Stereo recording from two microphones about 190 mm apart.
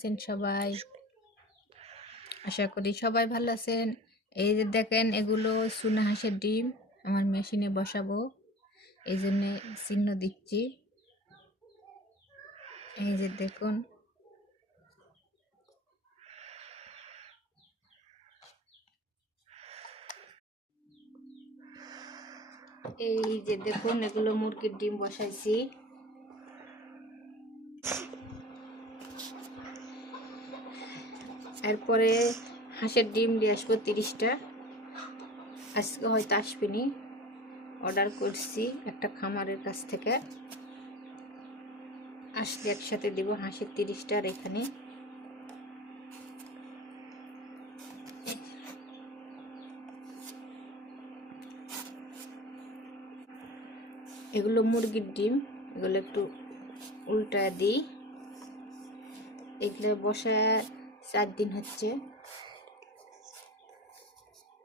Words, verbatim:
আছেন সবাই, আশা করি সবাই ভালো আছেন। এই যে দেখেন এগুলো চুনা হাঁসের ডিম আমার মেশিনে বসাবো, এই জন্য চিহ্ন দিচ্ছি। এই যে দেখুন এই যে দেখুন এগুলো মুরগির ডিম বসাইছি। এরপরে হাঁসের ডিম দিয়ে আসবো তিরিশটা, আজকে হয়তো আসবেনি, অর্ডার করছি একটা খামারের কাছ থেকে, আসলে একসাথে দিব হাঁসের তিরিশটার। এখানে এগুলো মুরগির ডিম, এগুলো একটু উল্টা দিই। এগুলো বসা চার দিন হচ্ছে।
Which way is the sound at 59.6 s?
65° left (ahead or behind).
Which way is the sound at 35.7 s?
60° left (ahead or behind).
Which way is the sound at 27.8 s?
15° right (ahead or behind).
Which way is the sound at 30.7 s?
60° left (ahead or behind).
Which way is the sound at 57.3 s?
60° left (ahead or behind).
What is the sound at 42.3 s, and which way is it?
Speech, 55° left (ahead or behind).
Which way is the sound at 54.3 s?
60° left (ahead or behind).